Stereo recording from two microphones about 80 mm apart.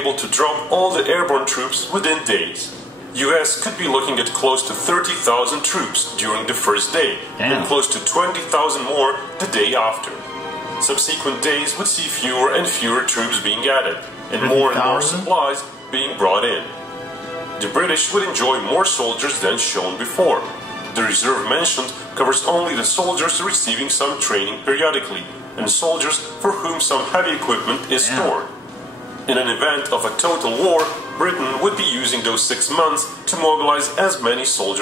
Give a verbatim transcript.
able to drop all the airborne troops within days. U S could be looking at close to thirty thousand troops during the first day, Damn. and close to twenty thousand more the day after. Subsequent days would see fewer and fewer troops being added, and more and more supplies being brought in. The British would enjoy more soldiers than shown before. The reserve mentioned covers only the soldiers receiving some training periodically, and soldiers for whom some heavy equipment is Damn. stored. In an event of a total war, Britain would be using those six months to mobilize as many soldiers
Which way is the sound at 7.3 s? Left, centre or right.
Left.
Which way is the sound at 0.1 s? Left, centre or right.
Left.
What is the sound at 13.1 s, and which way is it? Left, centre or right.
Speech, centre.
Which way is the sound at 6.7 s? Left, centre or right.
Centre.